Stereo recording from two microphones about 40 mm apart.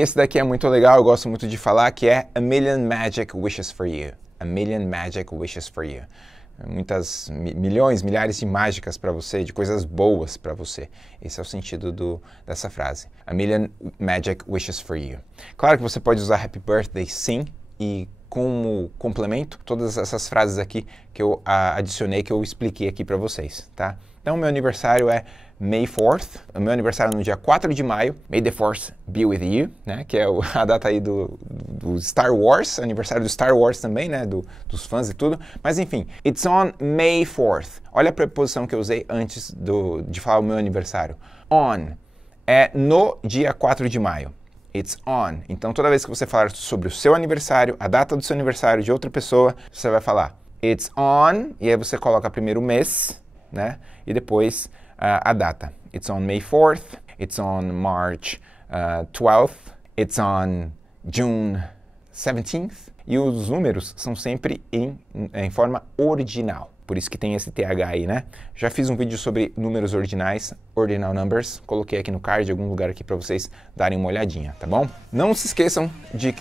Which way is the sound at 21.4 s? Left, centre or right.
Centre.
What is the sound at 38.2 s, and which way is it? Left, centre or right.
Speech, centre.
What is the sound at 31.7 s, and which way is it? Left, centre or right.
Speech, right.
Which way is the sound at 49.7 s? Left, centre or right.
Centre.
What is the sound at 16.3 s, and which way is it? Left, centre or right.
Speech, centre.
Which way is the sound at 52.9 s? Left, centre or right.
Right.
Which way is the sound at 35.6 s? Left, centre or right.
Centre.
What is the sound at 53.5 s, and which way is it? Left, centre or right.
Speech, right.